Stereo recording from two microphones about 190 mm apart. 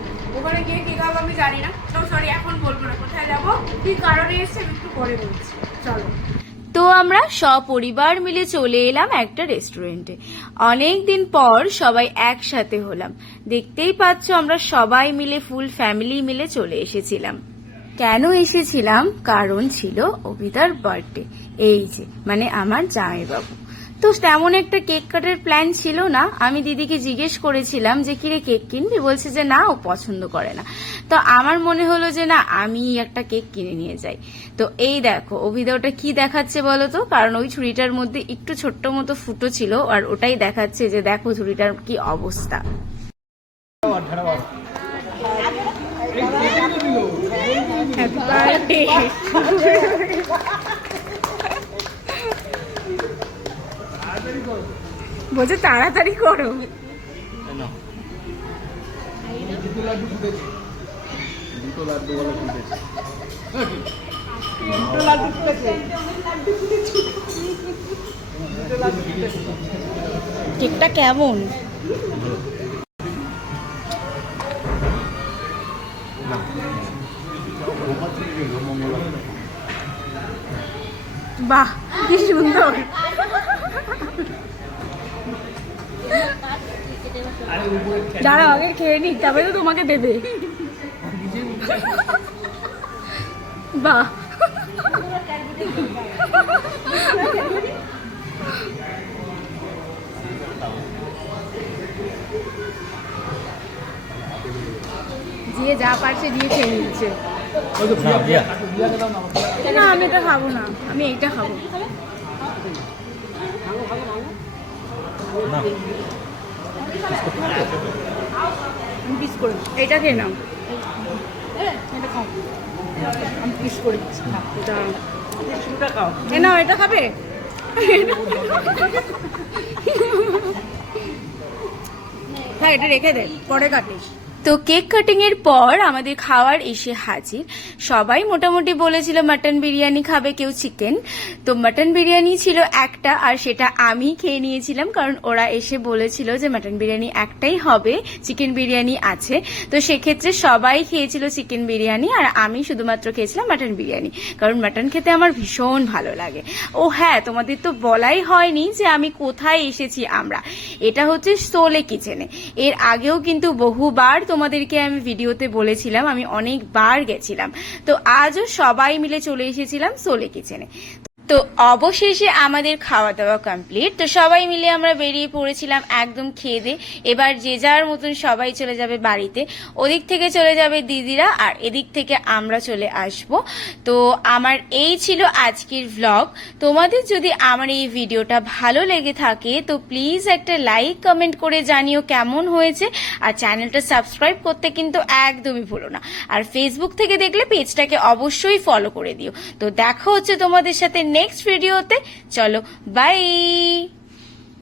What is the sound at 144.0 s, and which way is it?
A woman's voice, 35° right (ahead or behind).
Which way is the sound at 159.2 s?
5° left (ahead or behind).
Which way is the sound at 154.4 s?
Centre (ahead or behind).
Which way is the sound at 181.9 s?
5° left (ahead or behind).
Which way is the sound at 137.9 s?
5° left (ahead or behind).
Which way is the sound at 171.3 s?
Centre (ahead or behind).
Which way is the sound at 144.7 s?
Centre (ahead or behind).